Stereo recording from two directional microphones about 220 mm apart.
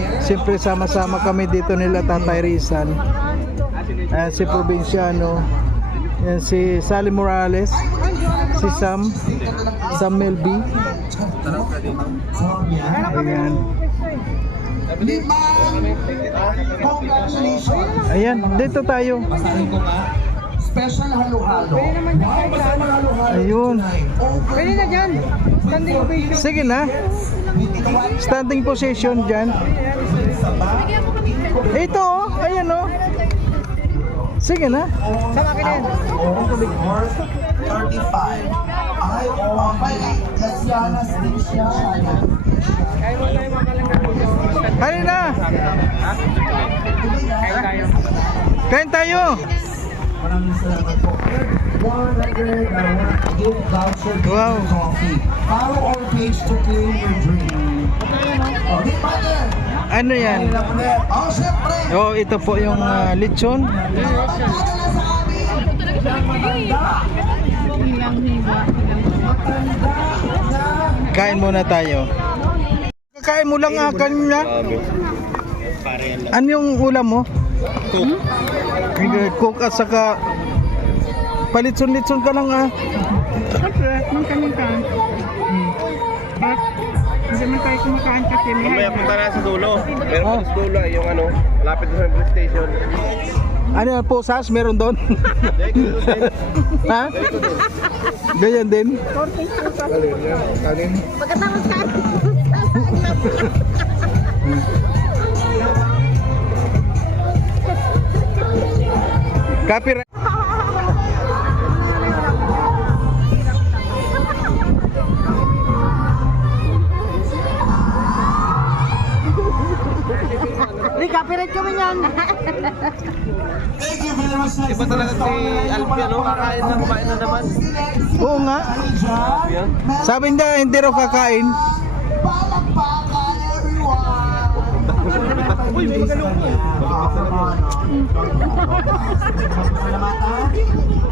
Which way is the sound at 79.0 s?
5° left (ahead or behind).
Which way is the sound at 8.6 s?
5° right (ahead or behind).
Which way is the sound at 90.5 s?
40° right (ahead or behind).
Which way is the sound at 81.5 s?
15° left (ahead or behind).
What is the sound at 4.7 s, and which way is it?
A man's voice, 15° right (ahead or behind).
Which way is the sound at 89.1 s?
60° right (ahead or behind).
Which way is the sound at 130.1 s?
25° left (ahead or behind).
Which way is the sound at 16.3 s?
50° left (ahead or behind).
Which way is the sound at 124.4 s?
Centre (ahead or behind).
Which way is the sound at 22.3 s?
55° right (ahead or behind).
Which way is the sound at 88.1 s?
45° right (ahead or behind).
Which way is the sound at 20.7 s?
55° right (ahead or behind).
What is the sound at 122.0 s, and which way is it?
Speech, 45° right (ahead or behind).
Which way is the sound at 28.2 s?
5° right (ahead or behind).